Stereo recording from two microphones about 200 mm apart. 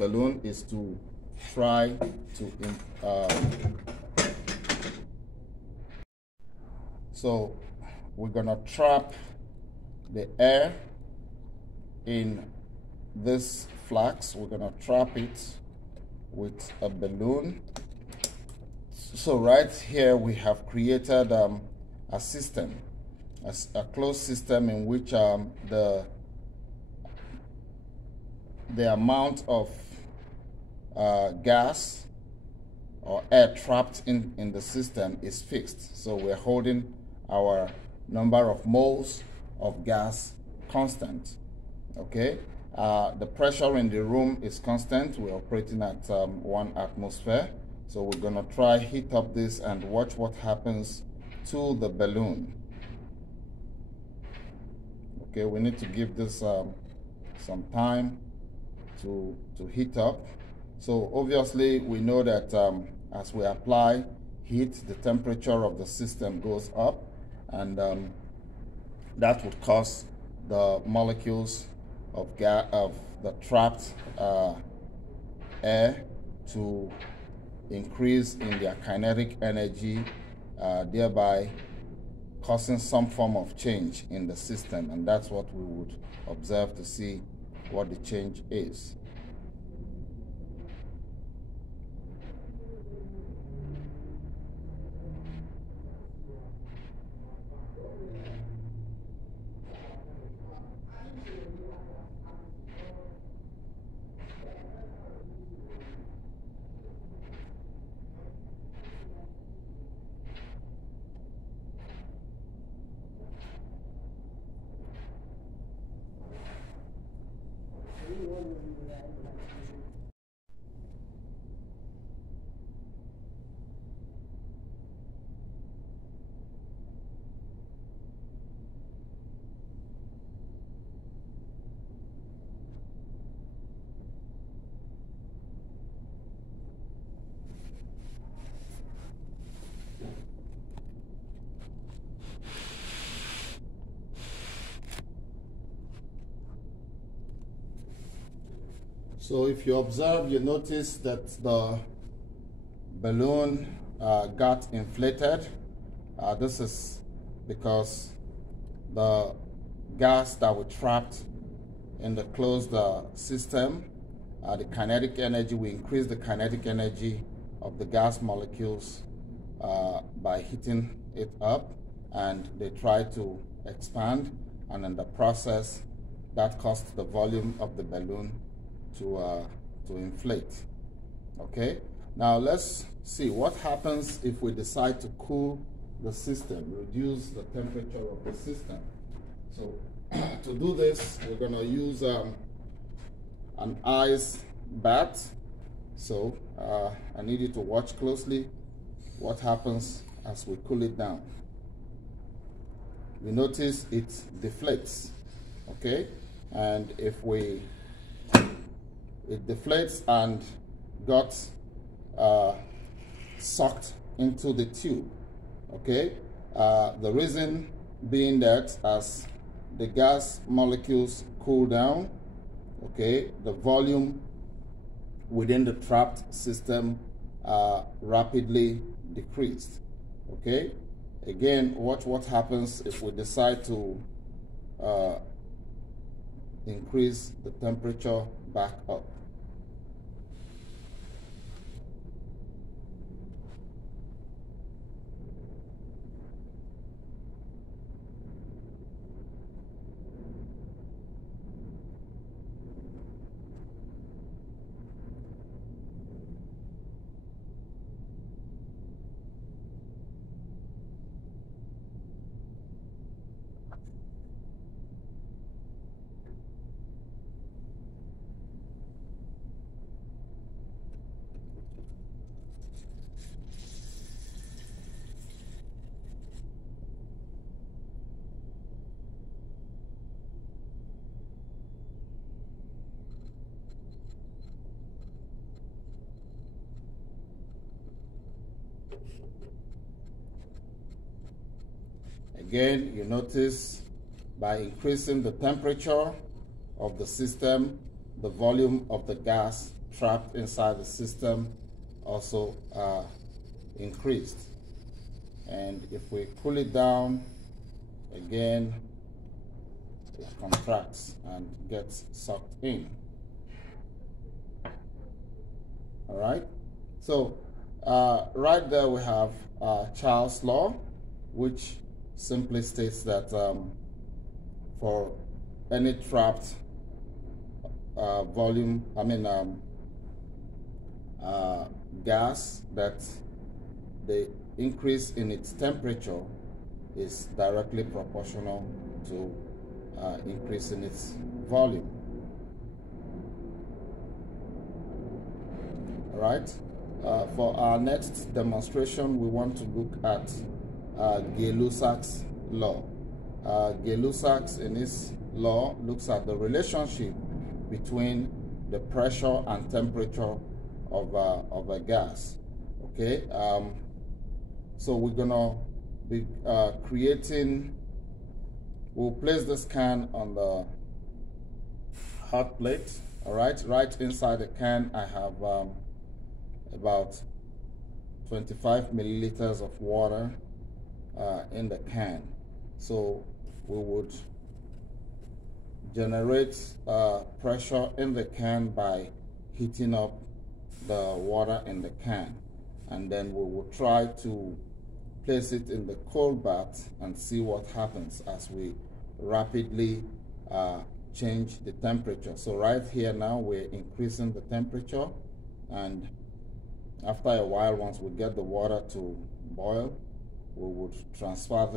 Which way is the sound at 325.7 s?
10° right (ahead or behind).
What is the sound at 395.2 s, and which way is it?
A man's voice, 10° right (ahead or behind).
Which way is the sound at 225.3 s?
15° right (ahead or behind).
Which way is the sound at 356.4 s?
10° right (ahead or behind).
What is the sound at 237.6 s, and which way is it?
Speech, 15° right (ahead or behind).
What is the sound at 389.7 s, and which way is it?
A man's voice, 10° right (ahead or behind).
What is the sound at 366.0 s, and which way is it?
Speech, 10° right (ahead or behind).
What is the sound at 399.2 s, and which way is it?
A man's voice, 10° right (ahead or behind).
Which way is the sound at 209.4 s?
15° right (ahead or behind).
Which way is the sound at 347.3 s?
15° right (ahead or behind).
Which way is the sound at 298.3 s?
10° right (ahead or behind).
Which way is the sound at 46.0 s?
5° right (ahead or behind).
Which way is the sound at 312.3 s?
15° right (ahead or behind).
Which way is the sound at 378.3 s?
10° right (ahead or behind).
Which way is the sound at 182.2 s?
10° right (ahead or behind).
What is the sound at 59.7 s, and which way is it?
A man's voice, 5° right (ahead or behind).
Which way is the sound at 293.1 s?
10° right (ahead or behind).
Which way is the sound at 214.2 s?
15° right (ahead or behind).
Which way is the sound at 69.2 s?
Centre (ahead or behind).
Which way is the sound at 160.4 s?
10° right (ahead or behind).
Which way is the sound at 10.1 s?
5° right (ahead or behind).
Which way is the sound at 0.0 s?
5° right (ahead or behind).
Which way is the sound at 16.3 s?
Centre (ahead or behind).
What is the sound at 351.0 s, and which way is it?
Speech, 15° right (ahead or behind).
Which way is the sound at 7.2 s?
Centre (ahead or behind).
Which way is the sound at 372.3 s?
10° right (ahead or behind).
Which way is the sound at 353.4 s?
15° right (ahead or behind).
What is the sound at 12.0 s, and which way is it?
A man's voice, centre (ahead or behind).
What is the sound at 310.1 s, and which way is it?
Speech, 20° right (ahead or behind).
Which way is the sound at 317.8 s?
10° right (ahead or behind).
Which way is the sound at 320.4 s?
15° right (ahead or behind).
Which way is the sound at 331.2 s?
15° right (ahead or behind).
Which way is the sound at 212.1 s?
15° right (ahead or behind).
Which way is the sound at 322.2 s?
10° right (ahead or behind).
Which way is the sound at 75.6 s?
Centre (ahead or behind).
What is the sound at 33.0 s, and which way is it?
A woman's voice, 5° right (ahead or behind).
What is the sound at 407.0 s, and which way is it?
A man's voice, 10° right (ahead or behind).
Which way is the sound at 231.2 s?
15° right (ahead or behind).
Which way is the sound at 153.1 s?
10° right (ahead or behind).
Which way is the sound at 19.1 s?
5° right (ahead or behind).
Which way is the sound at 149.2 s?
30° right (ahead or behind).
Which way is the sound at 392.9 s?
10° right (ahead or behind).